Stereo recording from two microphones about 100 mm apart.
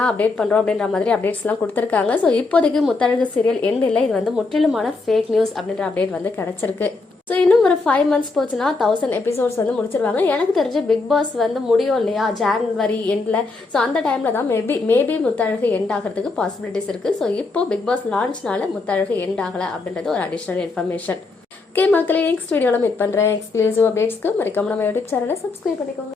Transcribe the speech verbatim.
Update பண்றோம் அப்படின்ற மாதிரி அப்டேட்ஸ் எல்லாம் கொடுத்திருக்காங்க. ஸோ இப்போதைக்கு முத்தழகு சீரியல் எண்ட் இல்லை, இது வந்து முற்றிலுமான ஃபேக் நியூஸ் அப்படின்ற அப்டேட் வந்து கிடைச்சிருக்கு. ஸோ இன்னும் ஒரு ஃபைவ் மந்த்ஸ் போச்சுன்னா தௌசண்ட் எபிசோட்ஸ் வந்து முடிச்சிருவாங்க. எனக்கு தெரிஞ்சு பிக் பாஸ் வந்து முடியும் இல்லையா ஜான்வரி எண்ட்ல. ஸோ அந்த டைம்ல தான் மேபி மேபி முத்தழகு எண்ட் ஆகிறதுக்கு பாசிபிலிட்டிஸ் இருக்கு. ஸோ இப்போ பிக் பாஸ் லான்ச்னால முத்தழகு எண்ட் ஆகல அப்படின்றது ஒரு அடிஷனல் இன்ஃபர்மேஷன். ஓகே மக்களே, நெக்ஸ்ட் வீடியோல மீட் பண்றேன். எக்ஸ்க்ளூசிவ் அப்டேட்ஸ்க்கு மறக்காம நம்ம யூடியூப் சேனலை சப்ஸ்கிரைப் பண்ணிக்கோங்க.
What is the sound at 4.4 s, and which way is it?
A woman's voice, 5° right (ahead or behind).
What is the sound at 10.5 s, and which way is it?
A woman's voice, 5° left (ahead or behind).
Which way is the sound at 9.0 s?
20° left (ahead or behind).